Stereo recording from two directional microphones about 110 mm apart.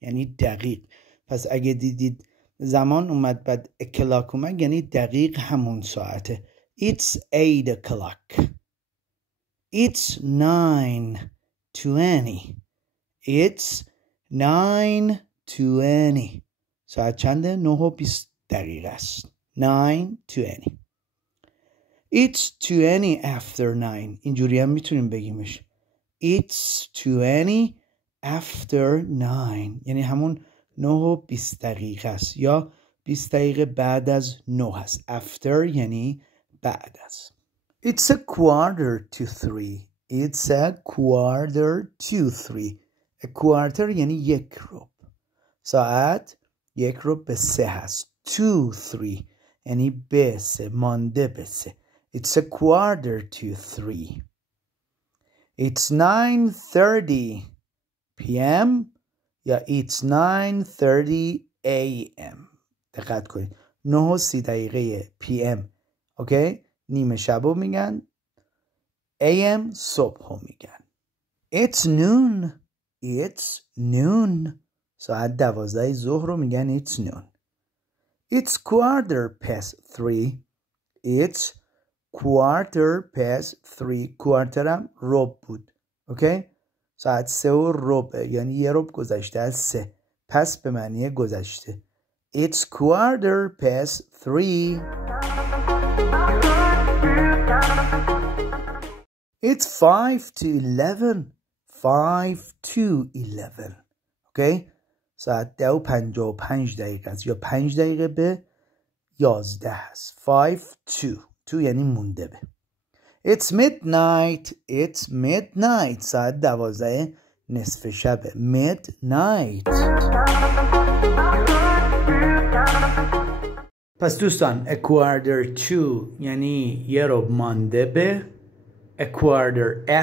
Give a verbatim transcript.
یعنی دقیق. پس اگه دیدید زمان اومد بعد o'clock اومد یعنی دقیق همون ساعته. It's eight o'clock. It's nine twenty. It's nine twenty. ساعت چنده؟ نه و بیست دقیقه است. nine twenty. It's twenty after nine. اینجوری هم میتونیم بگیمش. It's twenty after nine. یعنی همون نه و بیست دقیقه است یا بیست دقیقه بعد از نه هست. After یعنی بعد از. It's a quarter to three. It's a quarter to three. A quarter یعنی یک ربع. ساعت یک ربع به سه هست. To three یعنی به سه، مانده به سه. It's a quarter to three. It's nine thirty p m یا it's nine thirty a m. دقت کنید. نه و سی دقیقه پی ام. اوکی؟ نیمه شبو میگن. ای ام صبحو میگن. It's noon. It's noon. ساعت دوازده ظهر رو میگن it's noon. It's quarter past three. It's quarter past three. quarter هم ربع بود. اوکی؟ ساعت سه و ربع یعنی یه ربع گذشته از سه. پس به معنی گذشته. It's quarter past three. It's five to eleven. five to eleven. اوکی؟ ساعت ده و پنجاه و پنج دقیقه است یا پنج دقیقه به یازده است. five to. to یعنی مونده به. It's midnight. It's midnight. ساعت دوازده نصف شبه. Midnight. پس دوستان a quarter to یعنی یه ربع مانده به. A quarter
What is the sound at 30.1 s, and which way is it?
Speech, 50° right (ahead or behind).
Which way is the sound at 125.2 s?
25° right (ahead or behind).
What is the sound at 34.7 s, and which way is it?
Speech, 65° right (ahead or behind).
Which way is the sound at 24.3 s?
60° right (ahead or behind).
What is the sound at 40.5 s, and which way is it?
Speech, 45° right (ahead or behind).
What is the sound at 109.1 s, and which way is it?
Speech, 25° right (ahead or behind).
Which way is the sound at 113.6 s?
40° right (ahead or behind).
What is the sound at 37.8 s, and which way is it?
Speech, 30° right (ahead or behind).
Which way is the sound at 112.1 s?
30° right (ahead or behind).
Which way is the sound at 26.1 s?
65° right (ahead or behind).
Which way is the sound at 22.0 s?
60° right (ahead or behind).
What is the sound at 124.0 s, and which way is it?
Speech, 20° right (ahead or behind).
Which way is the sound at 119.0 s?
45° right (ahead or behind).